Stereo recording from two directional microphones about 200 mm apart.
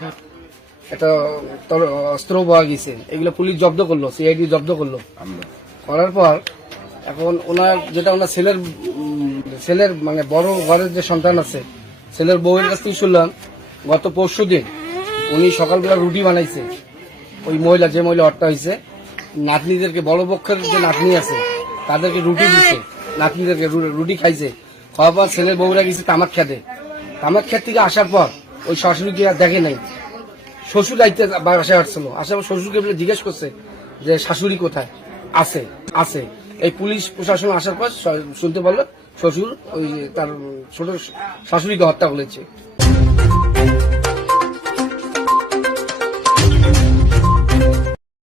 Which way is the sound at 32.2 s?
25° left (ahead or behind).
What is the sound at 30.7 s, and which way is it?
A man's voice, 25° left (ahead or behind).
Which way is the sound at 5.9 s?
20° left (ahead or behind).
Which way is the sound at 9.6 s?
20° left (ahead or behind).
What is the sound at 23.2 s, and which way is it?
A man's voice, 25° left (ahead or behind).